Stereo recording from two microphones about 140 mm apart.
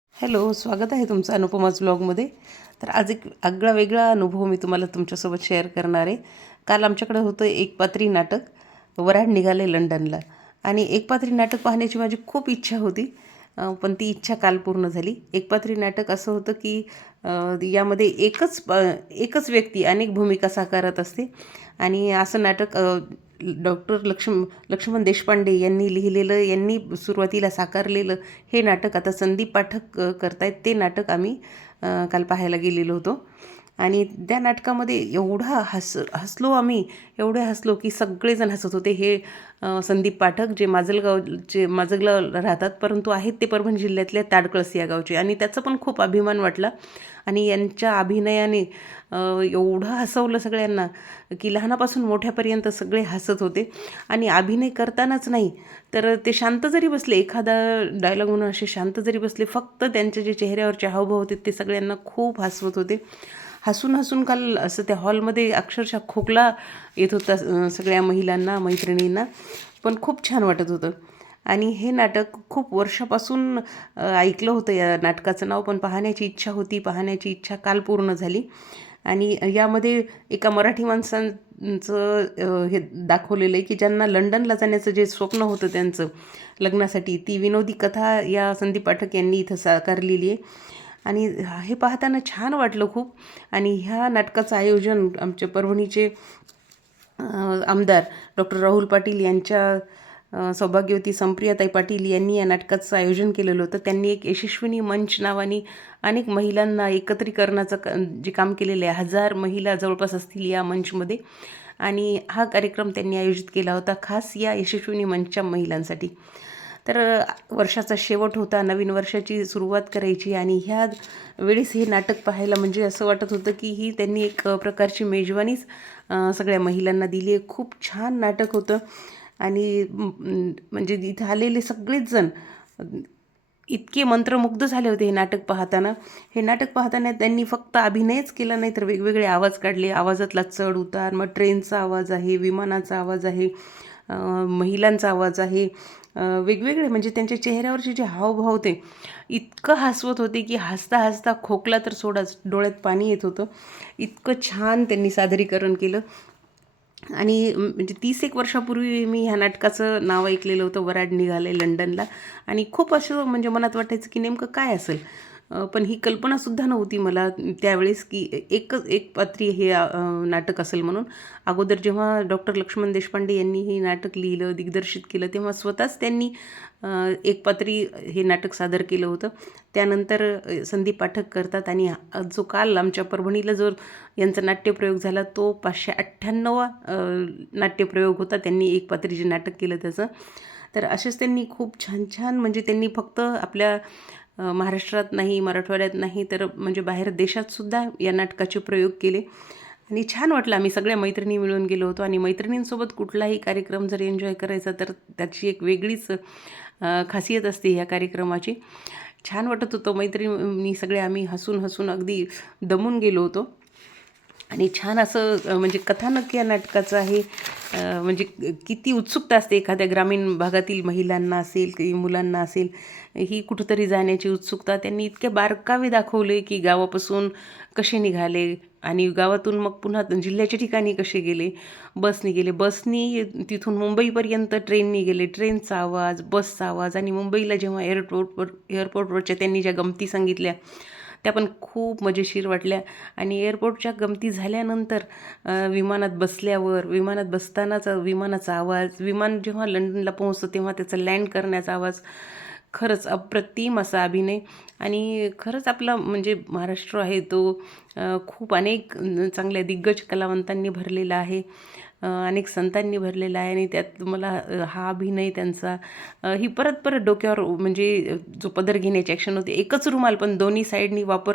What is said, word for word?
Hello, स्वागत आहे तुमचं अनुपमाज ब्लॉगमध्ये. तर आज एक आगळा वेगळा अनुभव मी तुम्हाला तुमच्यासोबत शेअर करणार आहे. काल आमच्याकडे होतं एक पात्री नाटक, वऱ्हाड निघाले लंडनला, आणि एक पात्री नाटक पाहण्याची माझी खूप इच्छा होती, पण ती इच्छा काल पूर्ण झाली. एक पात्री नाटक असं होतं की यामध्ये एकच एकच व्यक्ती अनेक भूमिका साकारत असते, आणि असं नाटक डॉक्टर लक्ष्म लक्ष्मण देशपांडे यांनी लिहिलेलं, यांनी सुरुवातीला साकारलेलं हे नाटक आता संदीप पाठक करतायत. ते नाटक आम्ही काल पाहायला गेलेलो होतो, आणि त्या नाटकामध्ये एवढा हस हसलो आम्ही एवढे हसलो की सगळेजण हसत होते. हे संदीप पाठक जे माजलगावचे माजलगाव राहतात, परंतु आहेत ते परभणी जिल्ह्यातल्या ताडकळस या गावचे, आणि त्याचा पण खूप अभिमान वाटला. आणि यांच्या अभिनयाने एवढं हसवलं सगळ्यांना की लहानापासून मोठ्यापर्यंत सगळे हसत होते. आणि अभिनय करतानाच नाही तर ते शांत जरी बसले, एखादा डायलॉग म्हणून असे शांत जरी बसले, फक्त त्यांचे जे चेहऱ्यावरचे हावभाव होते ते सगळ्यांना खूप हसवत होते. हसून हसून काल असं त्या हॉलमध्ये अक्षरशः खोकला येत होता सगळ्या महिलांना, मैत्रिणींना, पण खूप छान वाटत होतं. आणि हे नाटक खूप वर्षापासून ऐकलं होतं या नाटकाचं नाव, पण पाहण्याची इच्छा होती, पाहण्याची इच्छा काल पूर्ण झाली. आणि यामध्ये एका मराठी माणसांचं हे दाखवलेलं आहे की ज्यांना लंडनला जाण्याचं जे स्वप्न होतं त्यांचं लग्नासाठी, ती विनोदी कथा या संदीप पाठक यांनी इथं साकारलेली आहे. आणि हे पाहताना छान वाटलं खूप. आणि ह्या नाटकाचं आयोजन आमच्या परभणीचे आमदार डॉक्टर राहुल पाटील यांच्या सौभाग्यवती संप्रियाताई पाटील यांनी या नाटकाचं आयोजन केलेलं होतं. त्यांनी एक यशस्विनी मंच नावाने अनेक महिलांना एकत्रीकरणाचं क जे काम केलेलं आहे. हजार महिला जवळपास असतील या मंचमध्ये, आणि हा कार्यक्रम त्यांनी आयोजित केला होता खास या यशस्विनी मंचच्या महिलांसाठी. तर वर्षाचा शेवट होता, नवीन वर्षाची सुरुवात करायची, आणि ह्या वेळेस हे नाटक पाहायला म्हणजे असं वाटत होतं की ही त्यांनी एक प्रकारची मेजवानीच सगळ्या महिलांना दिली आहे. खूप छान नाटक होतं. आणि म्हणजे इथं आलेले सगळेच जण इतके मंत्रमुग्ध झाले होते हे नाटक पाहताना. हे नाटक पाहताना त्यांनी फक्त अभिनयच केला नाही तर वेगवेगळे आवाज काढले. आवाजातला चढ उतार, मग ट्रेनचा आवाज आहे, विमानाचा आवाज आहे, महिलांचा आवाज आहे, वेगवेगळे म्हणजे त्यांच्या चेहऱ्यावरचे जे हावभाव होते इतकं हसवत होते की हसता हसता खोकला तर सोडाच, डोळ्यात पाणी येत होतं. इतकं छान त्यांनी सादरीकरण केलं. आणि म्हणजे तीस एक वर्षापूर्वी मी ह्या नाटकाचं नाव ऐकलेलं होतं, वऱ्हाड निघाले लंडनला, आणि खूप असं म्हणजे मनात वाटायचं की नेमकं काय असेल, पण ही कल्पनासुद्धा नव्हती मला त्यावेळेस की एकच एक पात्री हे नाटक असेल म्हणून. अगोदर जेव्हा डॉक्टर लक्ष्मण देशपांडे यांनी हे नाटक लिहिलं, दिग्दर्शित केलं, तेव्हा स्वतःच त्यांनी एक पात्री हे नाटक सादर केलं होतं. त्यानंतर संदीप पाठक करतात, आणि जो काल आमच्या परभणीला जो यांचा नाट्यप्रयोग झाला तो पाचशे अठ्ठ्याण्णवा नाट्यप्रयोग होता त्यांनी एक पात्री जे नाटक केलं त्याचं. तर असेच त्यांनी खूप छान छान म्हणजे त्यांनी फक्त आपल्या महाराष्ट्रात नाही, मराठवाड्यात नाही, तर म्हणजे बाहेर देशातसुद्धा या नाटकाचे प्रयोग केले. आणि छान वाटलं. आम्ही सगळ्या मैत्रिणी मिळून गेलो होतो, आणि मैत्रिणींसोबत कुठलाही कार्यक्रम जर एन्जॉय करायचा तर त्याची एक वेगळीच खासियत असते ह्या कार्यक्रमाची. छान वाटत होतं. मैत्रिणी सगळे आम्ही हसून हसून अगदी दमून गेलो होतो. आणि छान असं म्हणजे कथानक या नाटकाचं आहे. म्हणजे किती उत्सुकता असते एखाद्या ग्रामीण भागातील महिलांना असेल की मुलांना असेल, ही कुठंतरी जाण्याची उत्सुकता. त्यांनी इतके बारकावे दाखवले की गावापासून कसे निघाले, आणि गावातून मग पुन्हा जिल्ह्याच्या ठिकाणी कसे गेले, बसनी गेले, बसनी तिथून मुंबईपर्यंत ट्रेननी गेले, ट्रेनचा आवाज, बसचा आवाज, आणि मुंबईला जेव्हा एअरपोर्टवर एअरपोर्टवरच्या त्यांनी ज्या गमती सांगितल्या त्या पण खूप मजेशीर वाटल्या. आणि एअरपोर्टच्या गमती झाल्यानंतर विमानात बसल्यावर, विमानात बसतानाचा विमानाचा आवाज, विमान जेव्हा लंडनला पोहोचतं तेव्हा त्याचा लँड करण्याचा आवाज, खरंच अप्रतिम असा अभिनय. आणि खरंच आपला म्हणजे महाराष्ट्र आहे तो खूप अनेक चांगल्या दिग्गज कलावंतांनी भरलेला आहे, अनेक संतांनी भरलेला आहे. आणि त्यात मला हा अभिनय त्यांचा, ही परत परत डोक्यावर म्हणजे जो पदर घेण्याची ॲक्शन होती, एकच रुमाल पण दोन्ही साईडनी वापर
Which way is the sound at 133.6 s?
10° right (ahead or behind).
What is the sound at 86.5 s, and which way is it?
A woman's voice, 25° right (ahead or behind).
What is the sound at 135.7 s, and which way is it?
A woman's voice, 25° right (ahead or behind).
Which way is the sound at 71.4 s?
20° right (ahead or behind).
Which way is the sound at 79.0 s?
35° right (ahead or behind).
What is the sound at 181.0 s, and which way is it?
A woman's voice, 15° right (ahead or behind).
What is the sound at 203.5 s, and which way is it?
Speech, 15° right (ahead or behind).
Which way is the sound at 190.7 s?
30° right (ahead or behind).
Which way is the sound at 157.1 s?
20° right (ahead or behind).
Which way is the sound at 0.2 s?
20° right (ahead or behind).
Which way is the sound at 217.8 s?
5° right (ahead or behind).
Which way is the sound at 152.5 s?
30° right (ahead or behind).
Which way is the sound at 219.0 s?
10° right (ahead or behind).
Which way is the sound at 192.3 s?
20° right (ahead or behind).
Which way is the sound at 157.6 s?
10° right (ahead or behind).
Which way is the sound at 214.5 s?
10° right (ahead or behind).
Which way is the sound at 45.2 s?
15° right (ahead or behind).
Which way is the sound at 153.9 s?
15° right (ahead or behind).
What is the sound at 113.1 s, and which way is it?
Speech, 15° right (ahead or behind).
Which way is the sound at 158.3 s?
15° right (ahead or behind).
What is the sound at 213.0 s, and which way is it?
Speech, 30° right (ahead or behind).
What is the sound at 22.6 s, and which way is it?
Speech, 20° right (ahead or behind).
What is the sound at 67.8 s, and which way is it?
A woman's voice, 15° right (ahead or behind).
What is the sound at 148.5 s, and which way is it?
A woman's voice, 15° right (ahead or behind).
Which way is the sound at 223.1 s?
10° right (ahead or behind).